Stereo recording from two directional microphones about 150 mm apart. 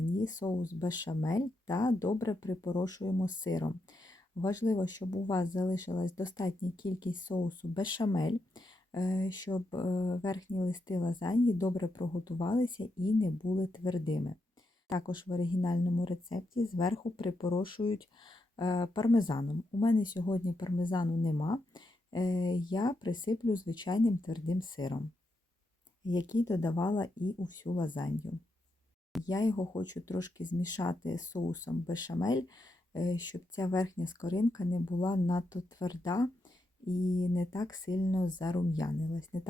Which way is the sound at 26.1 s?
25° left (ahead or behind).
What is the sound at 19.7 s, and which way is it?
Speech, 30° left (ahead or behind).